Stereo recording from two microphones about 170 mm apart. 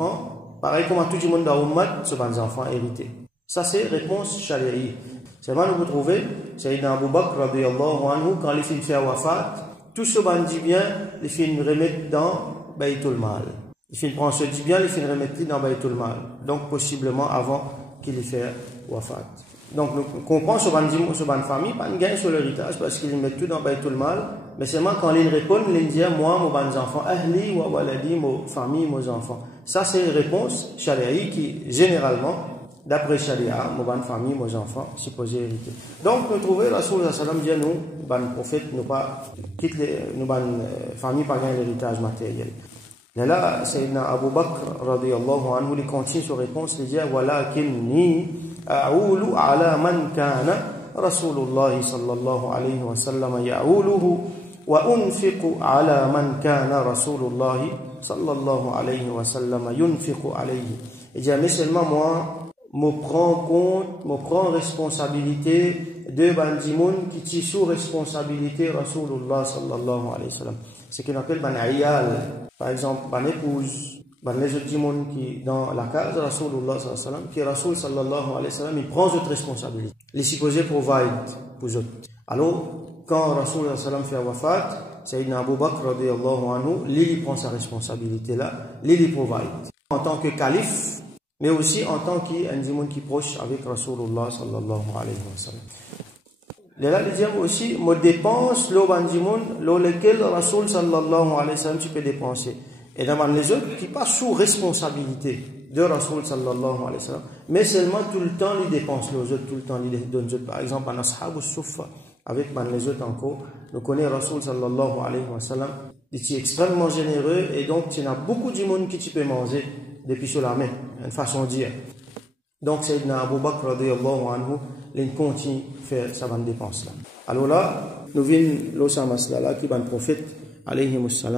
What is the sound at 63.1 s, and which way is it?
Mantra, 20° left (ahead or behind).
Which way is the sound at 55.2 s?
10° left (ahead or behind).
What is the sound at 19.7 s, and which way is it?
A man's voice, 15° left (ahead or behind).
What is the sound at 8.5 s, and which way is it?
A man's voice, 15° left (ahead or behind).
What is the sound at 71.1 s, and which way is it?
A man's voice, 15° left (ahead or behind).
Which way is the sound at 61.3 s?
15° left (ahead or behind).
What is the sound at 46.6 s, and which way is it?
A man's voice, 15° left (ahead or behind).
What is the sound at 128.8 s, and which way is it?
A man's voice, 20° left (ahead or behind).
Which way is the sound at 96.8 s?
15° left (ahead or behind).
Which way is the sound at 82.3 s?
15° left (ahead or behind).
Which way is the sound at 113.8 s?
15° left (ahead or behind).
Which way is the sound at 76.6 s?
15° left (ahead or behind).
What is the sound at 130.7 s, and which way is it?
Speech, centre (ahead or behind).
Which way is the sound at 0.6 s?
15° left (ahead or behind).